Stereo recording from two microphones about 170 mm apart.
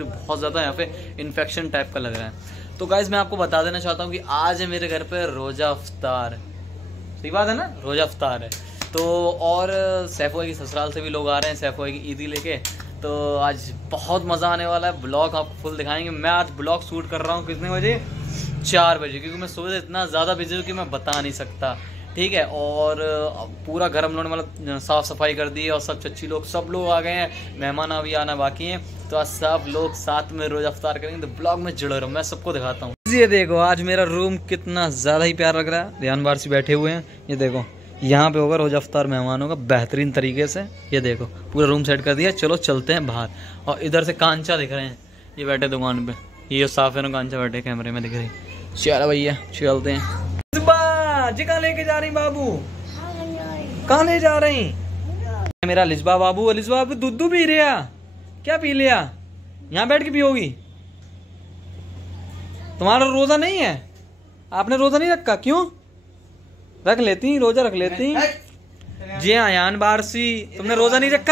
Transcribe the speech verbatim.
बहुत ज़्यादा यहाँ पे इन्फेक्शन टाइप का लग रहा है। तो गाइज मैं आपको बता देना चाहता हूँ कि आज है मेरे घर पे रोज़ा अफ्तार, सही बात है ना, रोज़ा अफ्तार है। तो और सैफ भाई की ससुराल से भी लोग आ रहे हैं सैफ भाई की ईदी लेके, तो आज बहुत मज़ा आने वाला है। ब्लॉग आपको फुल दिखाएंगे। मैं आज ब्लॉग शूट कर रहा हूँ कितने बजे, चार बजे, क्योंकि मैं सुबह इतना ज़्यादा बिजी हूँ कि मैं बता नहीं सकता, ठीक है। और पूरा घर हम लोगों ने मतलब साफ़ सफाई कर दी है और सब चच्ची लोग सब लोग आ गए हैं, मेहमान अभी आना बाकी हैं। तो आज सब लोग साथ में रोज़ा अफ्तार करेंगे, तो ब्लॉग में जुड़े रहो, मैं सबको दिखाता हूँ। ये देखो आज मेरा रूम कितना ज़्यादा ही प्यार लग रहा है। ध्यान बार से बैठे हुए हैं, ये देखो यहाँ पे होगा रोज़ा अफ्तार मेहमानों का बेहतरीन तरीके से। ये देखो पूरा रूम सेट कर दिया। चलो चलते हैं बाहर। और इधर से कांचा दिख रहे हैं, ये बैठे दुकान पे, ये साफ है ना, कांचा बैठे कैमरे में दिख रही। चलो भैया चलते हैं। जी कहाँ लेके जा रही बाबू, कहाँ ले जा रही? मेरा लिस्बा बाबू, लिस्बा बाबू दूध पी रहा, क्या पी लिया? यहाँ बैठ के पियोगी? तुम्हारा रोजा नहीं है, आपने रोजा नहीं रखा, क्यों? रख लेती रोजा, रख लेती। जी हाँ यान बारसी, तुमने रोजा नहीं रखा?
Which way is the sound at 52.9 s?
Centre (ahead or behind).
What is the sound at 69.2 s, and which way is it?
A man's voice, centre (ahead or behind).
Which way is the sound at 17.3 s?
15° left (ahead or behind).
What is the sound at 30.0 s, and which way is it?
A man's voice, 5° left (ahead or behind).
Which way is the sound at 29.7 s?
20° right (ahead or behind).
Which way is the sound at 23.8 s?
10° left (ahead or behind).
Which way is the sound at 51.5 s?
Centre (ahead or behind).